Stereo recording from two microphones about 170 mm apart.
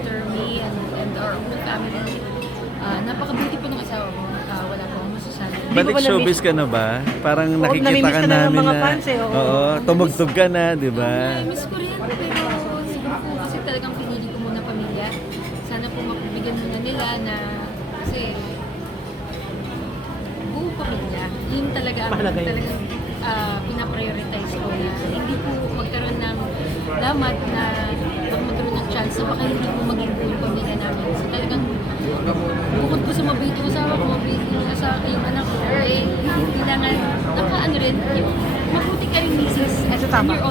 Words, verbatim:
After me and, and our own family, uh, napakabuti po ng asawa ko. Uh, wala po akong masasabi. Balik showbiz ka na ba? Parang oh, nakikita ka, ka na namin mga na, fans, eh, oo, oo, tumugtog ka na, di ba? Uh, miss ko rin, pero siguro po kasi talagang pinili ko muna pamilya. Sana po mapabigyan muna nila na, kasi buong pamilya, yun talaga ang talagang uh, pinaprioritize ko na hindi po magkaroon ng lamat na magkaroon ng chance na baka hindi po maging buong pamilya namin. So talagang bukod po sa mabait yung asawa ko, mabait yung asawa yung anak ko, eh kailangan naka ano rin, mabuti kayong misis at your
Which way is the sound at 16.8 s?
30° left (ahead or behind).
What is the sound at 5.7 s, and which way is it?
Speech, 5° left (ahead or behind).